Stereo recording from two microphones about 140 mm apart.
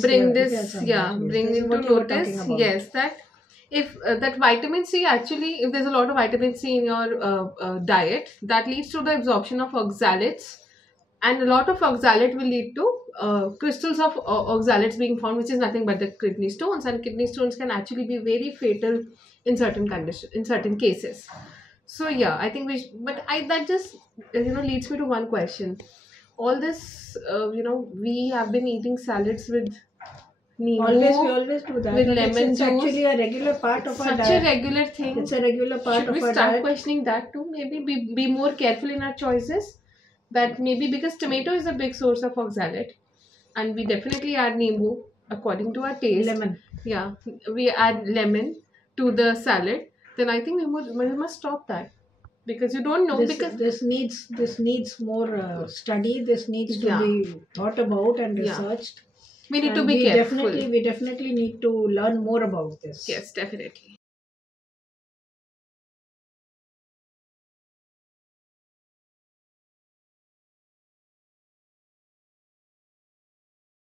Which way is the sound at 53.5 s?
25° left (ahead or behind).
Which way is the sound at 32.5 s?
30° left (ahead or behind).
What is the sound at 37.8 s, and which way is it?
Speech, centre (ahead or behind).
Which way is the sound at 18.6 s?
Centre (ahead or behind).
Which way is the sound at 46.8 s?
Centre (ahead or behind).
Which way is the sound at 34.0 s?
5° left (ahead or behind).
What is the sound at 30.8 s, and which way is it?
A woman's voice, 30° left (ahead or behind).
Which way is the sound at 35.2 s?
25° left (ahead or behind).